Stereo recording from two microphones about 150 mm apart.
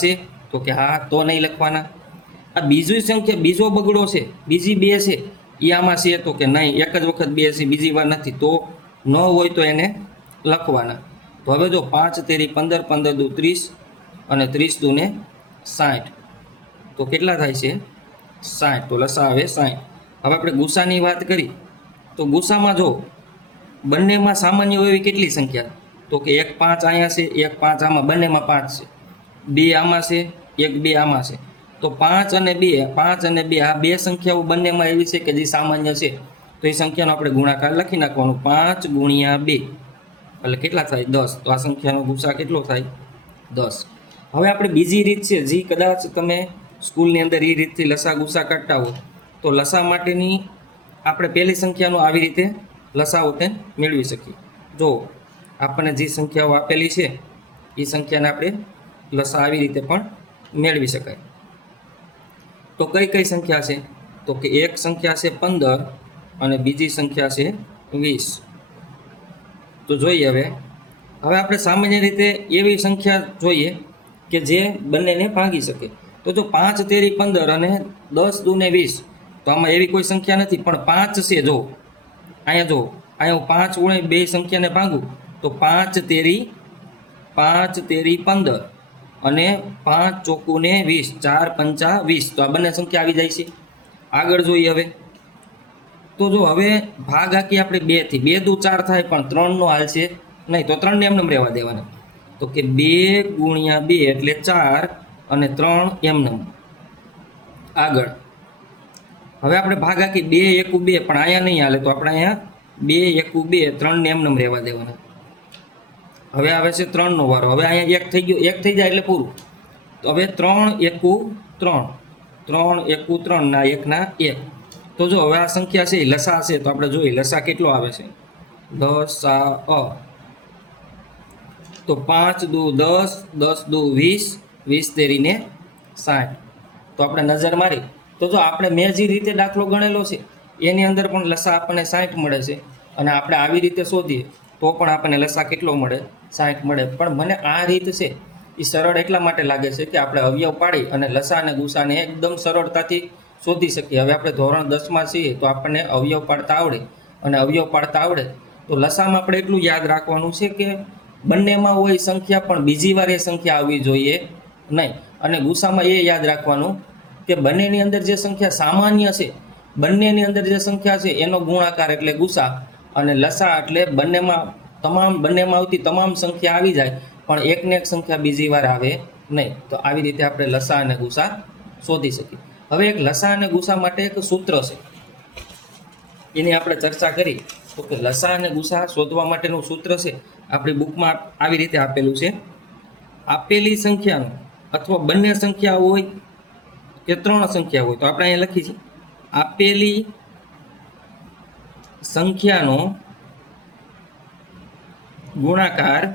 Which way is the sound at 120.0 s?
90° left.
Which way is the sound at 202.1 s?
90° left.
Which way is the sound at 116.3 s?
90° left.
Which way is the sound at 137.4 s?
55° left (ahead or behind).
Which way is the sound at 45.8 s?
55° left (ahead or behind).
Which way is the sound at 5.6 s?
90° left.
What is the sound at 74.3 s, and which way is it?
Speech, 55° left (ahead or behind).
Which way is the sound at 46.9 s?
90° left.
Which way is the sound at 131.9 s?
90° left.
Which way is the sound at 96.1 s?
90° left.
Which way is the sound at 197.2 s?
90° left.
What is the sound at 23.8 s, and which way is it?
Speech, 90° left.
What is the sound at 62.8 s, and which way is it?
Speech, 90° left.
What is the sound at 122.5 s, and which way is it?
A man's voice, 90° left.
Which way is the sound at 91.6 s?
90° left.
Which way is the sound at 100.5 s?
90° left.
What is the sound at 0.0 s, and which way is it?
A man's voice, 90° left.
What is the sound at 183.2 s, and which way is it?
Speech, 75° left (ahead or behind).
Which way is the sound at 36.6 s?
90° left.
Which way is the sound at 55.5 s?
90° left.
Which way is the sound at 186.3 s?
65° left (ahead or behind).